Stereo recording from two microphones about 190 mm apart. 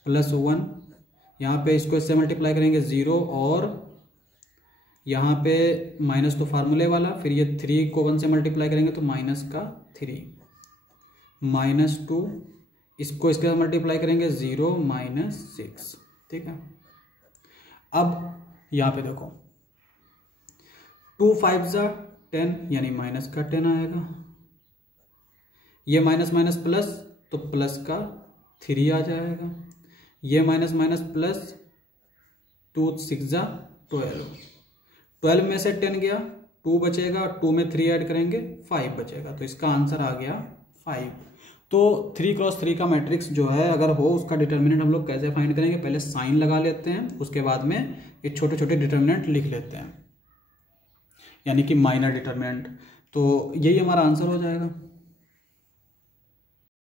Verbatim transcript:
Plus one, यहाँ पे इसको इससे मल्टीप्लाई करेंगे ज़ीरो, और यहाँ पे माइनस तो फार्मूले वाला, फिर ये थ्री को वन से मल्टीप्लाई करेंगे तो माइनस का थ्री, माइनस टू, इसको इसके साथ मल्टीप्लाई करेंगे ज़ीरो माइनस सिक्स। ठीक है, अब यहाँ पे देखो टू फाइव ज़ा टेन यानी माइनस का टेन आएगा, ये माइनस माइनस प्लस तो प्लस का थ्री आ जाएगा, ये minus minus plus, to six ज़ा ट्वेल्व, ट्वेल्व में से टेन गया टू बचेगा, टू में थ्री ऐड करेंगे फाइव बचेगा, तो इसका आंसर आ गया फाइव। तो थ्री क्रॉस थ्री का मैट्रिक्स जो है अगर हो उसका डिटर्मिनेंट हम लोग कैसे फाइंड करेंगे, पहले साइन लगा लेते हैं, उसके बाद में ये छोटे छोटे डिटर्मिनेंट लिख लेते हैं, यानी कि माइनर डिटर्मिनेंट, तो यही हमारा आंसर हो जाएगा।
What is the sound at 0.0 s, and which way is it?
A man's voice, 55° left (ahead or behind).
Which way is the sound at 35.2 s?
55° left (ahead or behind).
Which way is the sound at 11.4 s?
55° left (ahead or behind).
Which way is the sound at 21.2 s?
50° left (ahead or behind).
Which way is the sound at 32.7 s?
55° left (ahead or behind).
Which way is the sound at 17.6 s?
50° left (ahead or behind).